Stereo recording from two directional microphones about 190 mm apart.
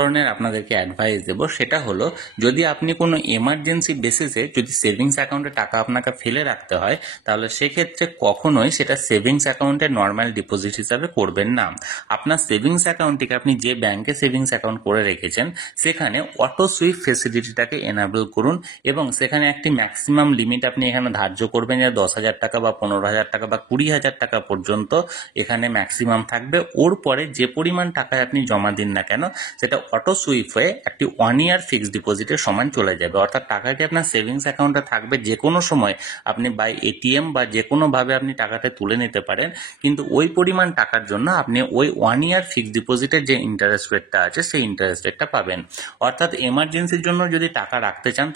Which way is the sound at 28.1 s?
20° right (ahead or behind).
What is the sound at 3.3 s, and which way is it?
Speech, 25° right (ahead or behind).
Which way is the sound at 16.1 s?
15° right (ahead or behind).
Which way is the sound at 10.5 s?
30° right (ahead or behind).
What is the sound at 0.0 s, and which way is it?
Speech, 25° right (ahead or behind).